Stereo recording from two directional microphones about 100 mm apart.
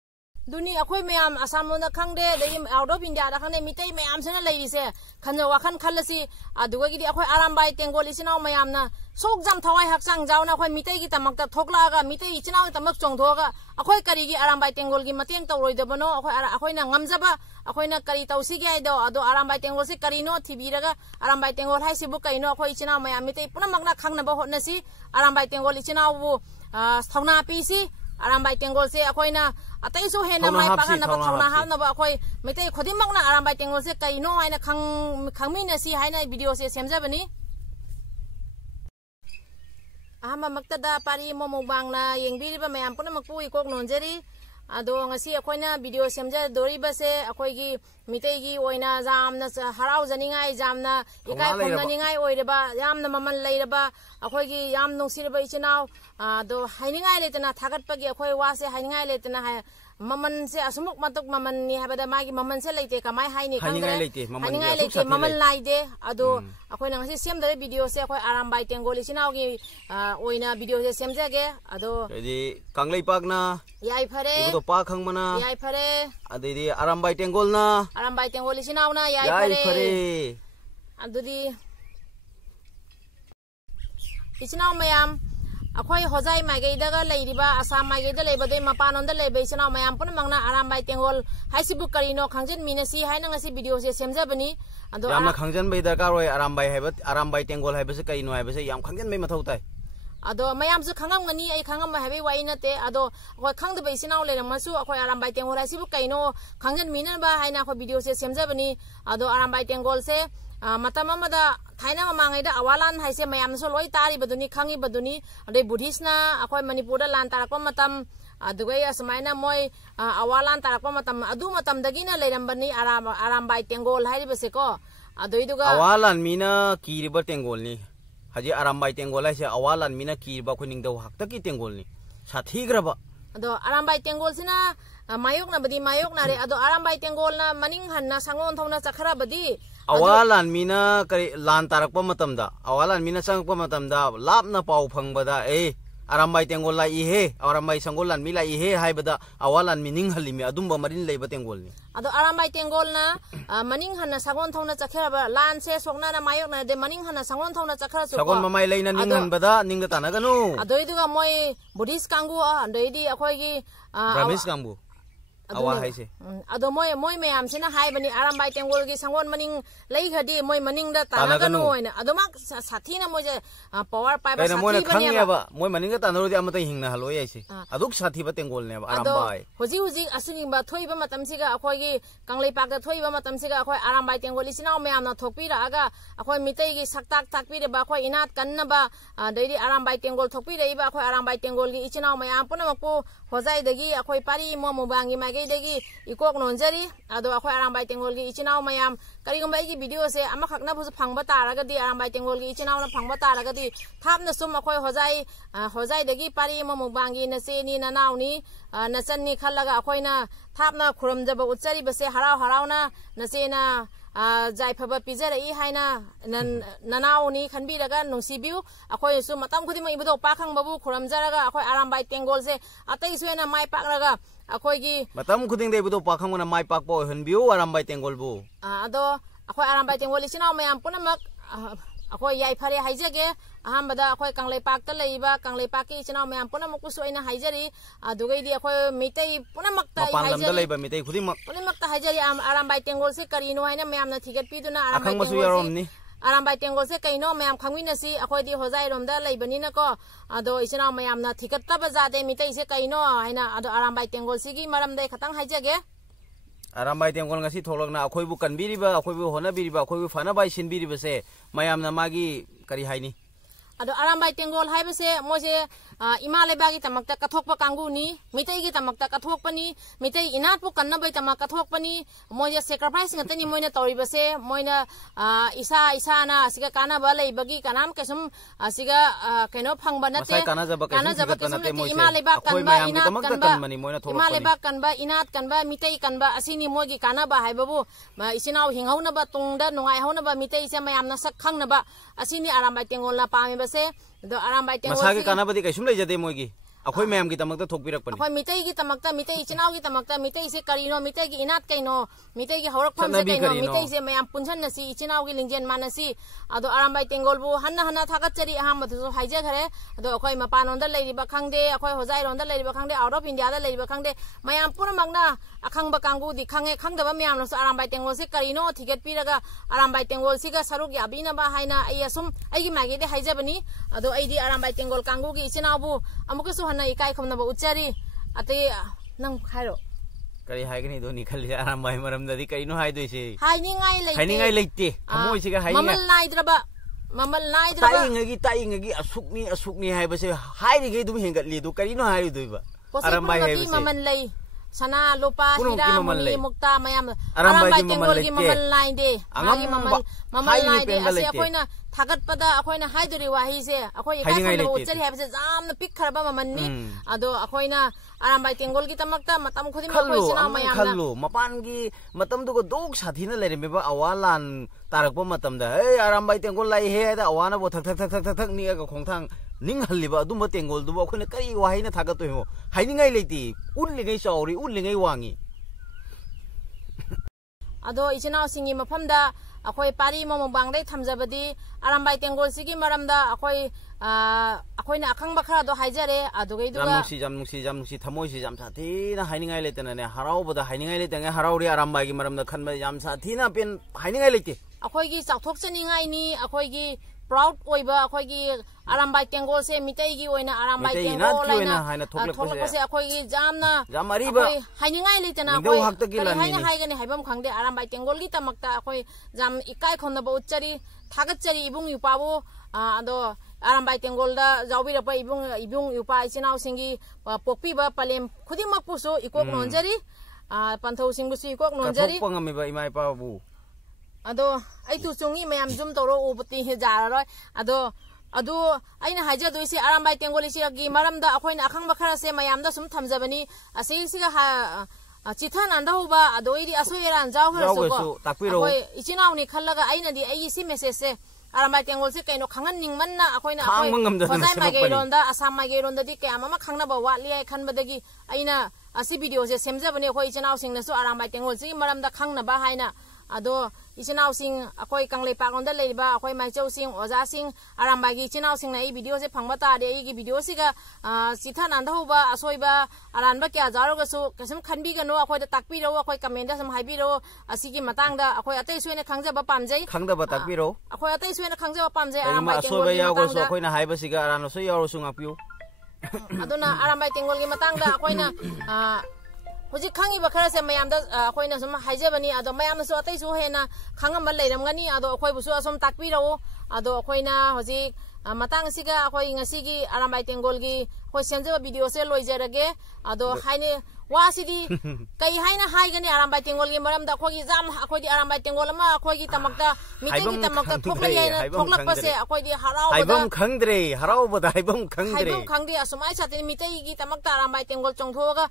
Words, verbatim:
दुनी अखोई मयाम आसामोंदा खंगदे दई आउट ऑफ इंडिया दा खंगदे मितै मयाम सेना लेरिसे खन वाखन खलसी अदुगि अखोई आरामबाई तेंगोल इसिनाव मयामना सोक जाम थवाई हक्सांग जावना अखोई मितै की तमकता थोकलागा मितै इचिनाव तमक चोंगथोगा अखोई करिगी आरामबाई तेंगोल की मतेंग तौरोइदबनो अखोई अखोइना ngamjaba अखोइना करी तौसिगे आइदो अदो आरामबाई तेंगोल से करिनो थिबिरगा आरामबाई तेंगोल हाइसिबु कइनो अखोई इचिनाव मयाम मितै पुनमकना खंगनबा होनसी आरामबाई तेंगोल इचिनावबु थौना पीसी आरामबाई तेंगोल से अखोइना अतैसो हेना माइ पागनबा थौना हाबनबा अखोई मितै खोदिमकना आरामबाई तेंगोल से कइनो हाइना खंग खंगमिनसी हाइना वीडियो से सेमजबनी अहम मक्तदा पारी मोमोबांगना येंगबिरिबा मयाम पुनमकपु इकोक नोंजरी अदो ngasi अखोइना वीडियो सेमजा दोरिबसे अखोइगी मितैगी ओइना जामना हराव जनिंगाई जामना इकाय खोमनिंगाई ओइरबा यामना ममन लेरबा अखोइगी याम नुंसिरबा इचनाव अदो हाइनिंगाई लेतना थागतपगी अखोइ वासे हाइनिंगाई लेतना ममन से असमुक मतुक ममन नि हाबदा मागी ममन से लेते कमाय हाइनि खंगरे हाइनिंगाई लेते ममन लाइदे अदो अखोइना ngasi सेमदरे वीडियो से अखोइ आरामबाई तेंगोल इचनावगी ओइना वीडियो से सेमजागे अदो एदि कांगलै पागना याई फरे इबो पा खंगमना याई फरे अदेदि आरामबाई तेंगोलना आरामबाई तेंगोल इचनावना याई फरे याई फरे अदुदि इचनाव मयाम अखोई होजाई माइगैदगा लेरिबा आसाम माइगैदा लेबदे मपानोंदा लेबे इचनाव मयाम पुनमंगना आरामबाई तेंगोल हाइसिबु करिनो खंजन मिनसी हाइना ngasi वीडियो से सेमजाबनी अदो यामना खंजन बै दरकार होय आरामबाई हाइबत आरामबाई तेंगोल हाइबसे करिनो हाइबसे याम खंजन बै मथौ ताई अदो मयाम जु खंगमगनी आई खंगम हाइबे वाई नते अदो अखोई खंगदबे इचनाव लेरमसु अखोई आरामबाई तेंगोल हाइसिबु करिनो खंजन मिनबा हाइना अखोई वीडियो से सेमजाबनी अदो आरामबाई तेंगोल से मतम अमदा थाइना ममांगैदा अवालान हाइसे मयामसो लोई तारिबदुनी खंगिबदुनी अदे बुद्धिस्टना अखोई मणिपुरदा लान तारकप मतम अदुगै असमाइना मोय अवालान तारकप मतम अदु मतमदगिना लेरमबनी आराम आरामबाई तेंगोल हाइरिबसेको अदुइदुगा अवालान मीना किरिबा तेंगोलनी हजे आरामबाई तेंगोल हाइसे अवालान मीना किरिबा खुनिंगदौ हक्तकी तेंगोलनी साथीग्रबा अदो आरामबाई तेंगोल सिना मायोकना बदी मायोकना रे अदो आरामबाई तेंगोलना मनिंग हन्ना सांगोन थौना चखरा बदी अवालान मीना करी लान तारकपा मतमदा अवालान मीना संगपा मतमदा लापना पाउ फंगबदा ए आरामबाई तेंगोल लाई हे आरामबाई संगोलान मिला हे हाइबदा अवालान मिनिंग हलिमी अदुंबा मरिन लेबा तेंगोलनी अदो आरामबाई तेंगोलना मनिंग हन्ना सांगोन थौना चखरा लान से सोकना ना मायोकना दे मनिंग हन्ना सांगोन थौना चखरा सु सांगोन ममाई लेना निंग हनबदा निंग तानागनु अदोइदुगा मोय बुद्धिस्ट कांगु अदोइदि अखोइगी ब्राह्मिस कांगु अवा हाइसे अदो मोय मोय मयाम सिना हाइबनी आरामबाई तेंगोल की संगोन मनिंग लेखदी मोय मनिंग दा तानागनु होइना अदोमक साथीना मोय पावर पाइबा साथी बनेबा खंगेबा मोय मनिंग तानरोदि अमता हिंगना हलोय आइसे अदुक साथी बा तेंगोल नेबा आरामबाई होजि होजि असिनिबा थोइबा मतमसिगा अखोइगी कांगलै पाकदा थोइबा मतमसिगा अखोइ आरामबाई तेंगोल इसिनाव मयामना थोकपिरागा अखोइ मितैगी सक्ताक ताकपिरेबा अखोइ इनात कन्नबा दैदि आरामबाई तेंगोल थोकपिरेबा अखोइ आरामबाई तेंगोल की इचिनाव मयाम पुनमकपु होजाइदगी अखोइ पारी मोमोबांगी माइगैदगी इकोक नोंजरी अदो अखोइ आरामबाई तेंगोल की इचिनाव मयाम करिगुंबा आइगी वीडियो से अमखकना बुजु फंगबा तारगदी आरामबाई तेंगोल की इचिनावना फंगबा तारगदी थापना सुम अखोइ होजाइ होजाइदगी पारी मोमोबांगी नसेनी ननावनी नचन्नी खल्लगा अखोइना थापना खुरमजबा उच्चरी बसे हराव हरावना नसेना जायफबा पिजरई हाइना ननावनी खनबिरगा नुंसिबिउ अखोइ सु मतम खुदिमा इबदो पाखंगबबु खुरमजरगा अखोइ आरामबाई तेंगोल से अतै सुएना माइ पाकरगा अखोइगी मतम खुदिंग देबदो पाखंगना माइ पाकपो हनबिउ आरामबाई तेंगोलबु अदो अखोइ आरामबाई तेंगोल इसिनाव मयाम पुनमक अखोइ याई फरे हाइजगे अहमदा अखोइ कांगलै पाकता लैबा कांगलै पाकी इचिनाव मयाम पुनमक सुइना हाइजरी अदुगैदि अखोइ मितै पुनमकता हाइजरी लैबा मितै खुदिमक पुनमकता हाइजरी आरामबाई तेंगोल से करिनो हाइना मयामना थिगत पिदुना आरामबाई तेंगोल आरामबाई तेंगोल से कइनो मयाम खंगमिनसी अखोइदि होजाइ रोमदा लैबनिना को अदो इचिनाव मयामना थिगतबा जादे मितै से कइनो हाइना अदो आरामबाई तेंगोल सिगी मरमदै खतंग हाइजगे आरामबाई तेंगोल ngasi थोलगना अखोइबु कनबिरिबा अखोइबु होनाबिरिबा अखोइबु फनाबाई सिनबिरिबसे मयामना मागी करि हाइनी अदो अरामबाई टेंगोल हाइबसे मोजे इमा लेबागी तमक्ता कथोकपा कांगुनी मितैगी तमक्ता कथोकपनी मितै इनातपु कन्नबै तमक कथोकपनी मोजे सैक्रिफाइस ngतनी मोइना तौरिबसे मोइना इसा इसाना सिगा कानाबा लेबगी कानाम कसम सिगा कैनो फंगबा नते कानाजबा कसम इमा लेबा कनबा इनात कनबा इमा लेबा कनबा इनात कनबा मितै कनबा असिनी मोगी कानाबा हाइबबु इसिनाव हिंहौनबा तुंगदा नुंगाइ हौनबा मितै से मयामना सक खंगनबा असिनी अरामबाई टेंगोलना पामेबसे दो अरामबाई टेंगोल मसागी कानाबदी कैसुम लेजदे मोगी अखोय मैम की तमकता थोकपिरकपनि अखोय मितै की तमकता मितै इचनाव की तमकता मितै से करिनो मितै की इनात कैनो मितै की हौरकफम से कैनो मितै से मैम पुनसनसी इचनाव की लिंजेन मानसी अदो अरामबाई टेंगोलबु हन्ना हन्ना थागतचरी अहामदसु हाइजखरे अदो अखोय मपानोंदा लेरिबा खंगदे अखोय होजाइरोंदा लेरिबा खंगदे आउट ऑफ इंडिया दा लेरिबा खंगदे मैम पुरमगना अखंगबा कांगु दि खंगे खंगदबा मैमनसु अरामबाई टेंगोल से करिनो थिगत पिरगा अरामबाई टेंगोल सिगा सरुक याबिनबा हाइना आई असुम आइगी मागेदे हाइजबनी अदो आइदी अरामबाई टेंगोल कांगु की इचनावबु अमुकसु हन्ना इकाई खमनबा उच्चारी अते नंग खाइरो करी हाइगनी दो निकल अरामबाई मरमददी कइनो हाइदोइसे हाइनिंगाइ लेते हाइनिंगाइ लेते अमोइसिगा हाइनिंगा ममल नाइद्रबा ममल नाइद्रबा ताइंगगी ताइंगगी असुकनी असुकनी हाइबसे हाइरिगै दुम हेंगतली दो करिनो हाइदोइबा अरामबाई हाइबसे ममन लई सना लोपा हीरा मुनी मुक्ता मयाम अरामबाई टेंगोल की ममल नाइदे मागी ममल ममल नाइदे असे अखोइना थागतपदा अखोइना हाइदोरि वाही से अखोइ इकाखन उच्चरी हाइबसे जामना पिखरबा ममननी अदो अखोइना अरामबाई टेंगोल की तमक्ता मतम खुदिम अखोइ सना मयाम खल्लो मपान की मतम दुगो दोग साथीना लेरेमेबा अवालान तारकपा मतमदा हे अरामबाई टेंगोल लाई हे दा अवाना बो थक थक थक थक थक निगा खोंथांग निंगहलिबा अदुम टेंगोल दुबो अखोइना करी वाहीना थागतोइमो हाइनिंगाइ लेति उनलिङै चाउरि उनलिङै वाङि अदो इचनाव सिंगी मफमदा अखोई पारी मोमो बांगदे थमजबदी अरामबाई टेंगोल सिगी मरमदा अखोई अखोइना अखंबा खरा दो हाइजरे अदुगै दुगा जामनुसी जामनुसी जामनुसी थमोइसि जाम साथीना हाइनिंगाइ लेतनाने हरावबदा हाइनिंगाइ लेतंगे हरावरि अरामबाई की मरमदा खनबा जाम साथीना पेन हाइनिंगाइ लेते अखोइगी चाउथोकचनिंगाइनी अखोइगी प्राउड ओइबा अखोइगी अरामबाई टेंगोल से मितैगी ओइना अरामबाई टेंगोल लाइना थोकलपसे अखोइगी जामना जामरिबा हाइनिंगाइ लेतना अखोइ हाइना हाइगनि हाइबम खंदे अरामबाई टेंगोल की तमक्ता अखोइ जाम इकाई खनबा उच्चरी थागतचरी इबुंग युपाबो अदो अरामबाई टेंगोल दा जाउबिरपा इबुंग इबुंग युपा इचनाव सिंगी पोकपिबा पलेम खुदिमकपुसु इकोक नोंजरी पंथौ सिंगुसु इकोक नोंजरी कथोकपंगमिबा इमा इपाबु अदो आई तु चुंगी मैम जुम तौरो उबती हे जाररोय अदो अदो आइना हाइजदोइसे अरामबाई टेंगोल इसिगी मरमदा अखोइना अखंबा खरा से मैमदा सुम थमजबनी असिसिगा चिथन अंदहोबा अदोइदी असोयरान जावहरसुको अखोइ इचिनावनि खल्लगा आइनादि आइ सि मेसेज से अरामबाई टेंगोल से कइनो खंगन निंगमन्ना अखोइना अखोइ फजाइ मागेरोंदा असम मागेरोंदादि कयामा खंगनबा वाटली आइ खनबदगी आइना असि वीडियो से सेमजबनी अखोइ इचिनाव सिंगनसु अरामबाई टेंगोल से मरमदा खंगनबा हाइना अदो इचनाव सिंग अखोइ कंगलेपाकोंदा लेबा अखोइ माइचौ सिंग ओजा सिंग अरामबाई की इचनाव सिंग ई वीडियो से फंगबा तादे ई वीडियो सिगा चिथन अंदहोबा असोइबा अरानबा क्या जारोगसु कसम खनबिगनो अखोइदा ताकपिरो अखोइ कमेंट सम हाइबिरो असिगी मतांगदा अखोइ अतै सुयना खंगजबा पामजै खंगदबा ताकपिरो अखोइ अतै सुयना खंगजबा पामजै अरामबाई टेंगोल असोइबा यागोसु अखोइना हाइबसिगा अरानसु यारोसु ngapiu अदुना अरामबाई टेंगोल की मतांगदा अखोइना हुजी खंगी बखरा से मयामदा अखोइना सम हाइजेबनी अदो मयामसु अतैसु हेना खंगम लेरमगनी अदो अखोइबुसु असम ताकपिरो अदो अखोइना हुजी मतंग सिगा अखोइ ngasiगी अरामबाई टेंगोल की अखोइ सेमजबा वीडियो से लोइजरगे अदो हाइने वासिदी कई हाइना हाइगनी अरामबाई टेंगोल की मरमदा अखोइगी जाम अखोइदी अरामबाई टेंगोल अमा अखोइगी तमक्ता मितेगी तमक्ता थोकलायना थोकलपसे अखोइदी हरावबदा हाइबम खंगद्रे हरावबदा हाइबम खंगद्रे हाइबम खंगदे असुमाइ साते मितेगी तमक्ता अरामबाई टेंगोल चोंथोगा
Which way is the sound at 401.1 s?
15° left (ahead or behind).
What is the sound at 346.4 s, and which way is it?
A woman's voice, 40° right (ahead or behind).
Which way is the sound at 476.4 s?
35° right (ahead or behind).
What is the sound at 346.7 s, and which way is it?
Speech, 35° right (ahead or behind).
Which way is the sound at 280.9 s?
40° right (ahead or behind).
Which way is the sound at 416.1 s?
35° right (ahead or behind).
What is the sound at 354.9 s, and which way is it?
Speech, 35° right (ahead or behind).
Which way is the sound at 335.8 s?
35° right (ahead or behind).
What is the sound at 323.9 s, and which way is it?
A woman's voice, 35° right (ahead or behind).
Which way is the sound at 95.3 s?
15° left (ahead or behind).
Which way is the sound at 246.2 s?
35° right (ahead or behind).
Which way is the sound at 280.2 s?
15° left (ahead or behind).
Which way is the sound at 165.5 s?
35° right (ahead or behind).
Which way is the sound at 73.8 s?
35° right (ahead or behind).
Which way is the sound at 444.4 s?
35° right (ahead or behind).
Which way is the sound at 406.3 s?
45° right (ahead or behind).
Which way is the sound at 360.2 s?
40° right (ahead or behind).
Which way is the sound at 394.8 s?
40° right (ahead or behind).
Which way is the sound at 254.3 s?
40° right (ahead or behind).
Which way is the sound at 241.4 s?
40° right (ahead or behind).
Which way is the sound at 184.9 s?
40° right (ahead or behind).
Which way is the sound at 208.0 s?
40° right (ahead or behind).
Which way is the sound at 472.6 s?
15° left (ahead or behind).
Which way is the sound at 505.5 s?
35° right (ahead or behind).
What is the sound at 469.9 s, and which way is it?
Speech, 15° left (ahead or behind).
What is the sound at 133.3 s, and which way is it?
Speech, 35° right (ahead or behind).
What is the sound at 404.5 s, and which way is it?
Speech, 45° right (ahead or behind).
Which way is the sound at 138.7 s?
35° right (ahead or behind).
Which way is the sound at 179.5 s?
35° right (ahead or behind).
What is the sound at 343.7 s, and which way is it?
A woman's voice, 35° right (ahead or behind).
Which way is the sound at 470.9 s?
35° right (ahead or behind).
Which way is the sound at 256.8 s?
15° left (ahead or behind).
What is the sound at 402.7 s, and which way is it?
Speech, 40° right (ahead or behind).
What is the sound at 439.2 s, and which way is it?
Speech, 40° right (ahead or behind).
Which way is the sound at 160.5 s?
35° right (ahead or behind).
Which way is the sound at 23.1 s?
35° right (ahead or behind).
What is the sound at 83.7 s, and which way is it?
Speech, 25° right (ahead or behind).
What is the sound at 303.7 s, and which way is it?
Speech, 35° right (ahead or behind).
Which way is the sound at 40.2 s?
30° right (ahead or behind).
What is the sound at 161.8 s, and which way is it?
A woman's voice, 35° right (ahead or behind).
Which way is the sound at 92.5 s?
40° right (ahead or behind).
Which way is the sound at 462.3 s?
35° right (ahead or behind).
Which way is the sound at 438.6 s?
40° right (ahead or behind).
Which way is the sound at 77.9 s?
40° right (ahead or behind).